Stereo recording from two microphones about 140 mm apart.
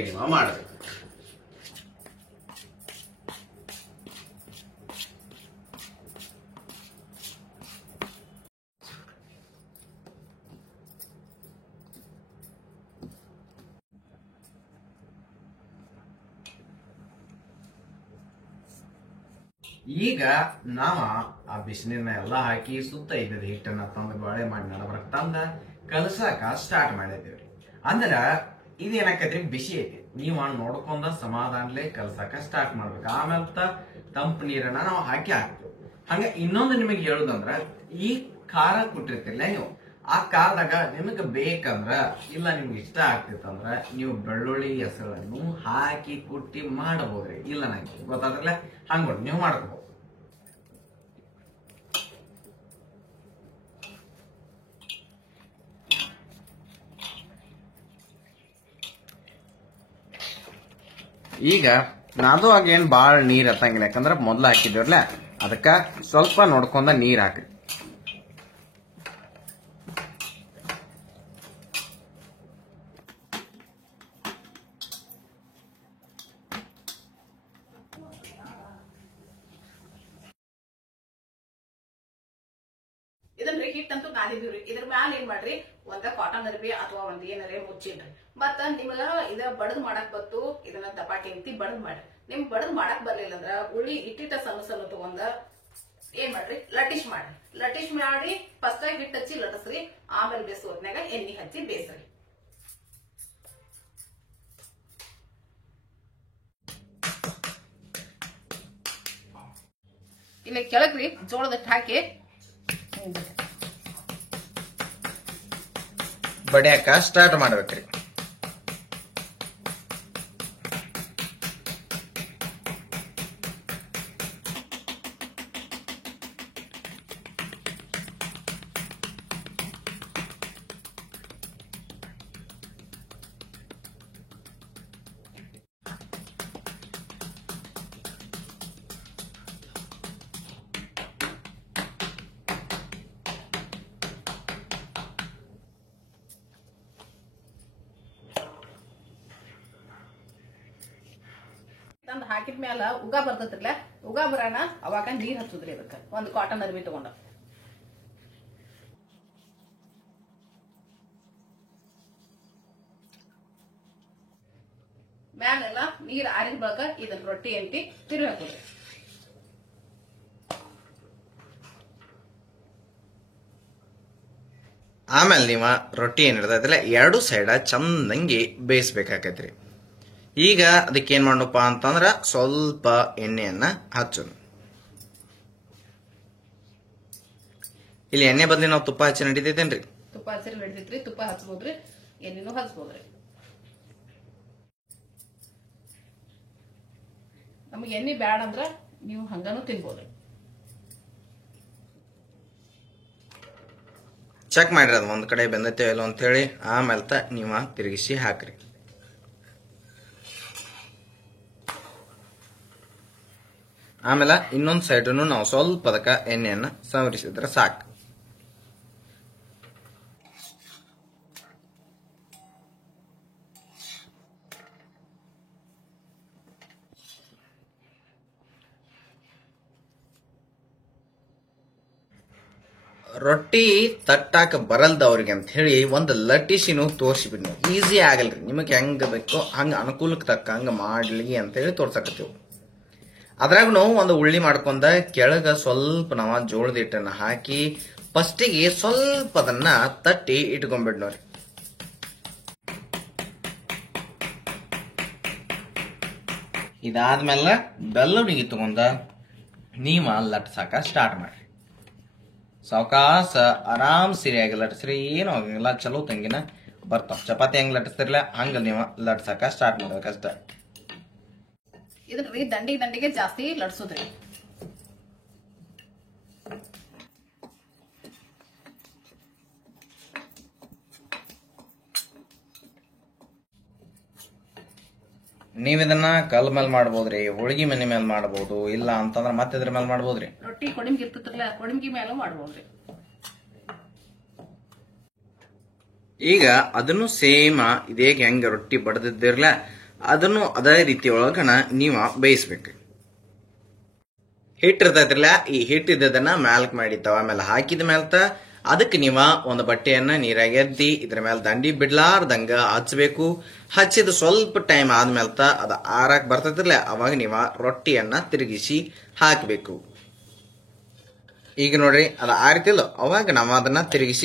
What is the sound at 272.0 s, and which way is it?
Speech, centre (ahead or behind).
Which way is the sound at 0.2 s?
5° right (ahead or behind).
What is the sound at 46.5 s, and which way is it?
Speech, centre (ahead or behind).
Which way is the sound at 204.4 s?
Centre (ahead or behind).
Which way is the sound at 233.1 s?
5° right (ahead or behind).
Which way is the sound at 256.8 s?
Centre (ahead or behind).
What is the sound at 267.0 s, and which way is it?
Speech, centre (ahead or behind).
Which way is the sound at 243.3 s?
Centre (ahead or behind).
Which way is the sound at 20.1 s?
Centre (ahead or behind).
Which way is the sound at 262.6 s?
Centre (ahead or behind).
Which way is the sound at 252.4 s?
25° right (ahead or behind).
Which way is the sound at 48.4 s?
Centre (ahead or behind).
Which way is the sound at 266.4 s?
Centre (ahead or behind).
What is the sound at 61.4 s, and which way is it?
Speech, 25° left (ahead or behind).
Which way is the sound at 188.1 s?
Centre (ahead or behind).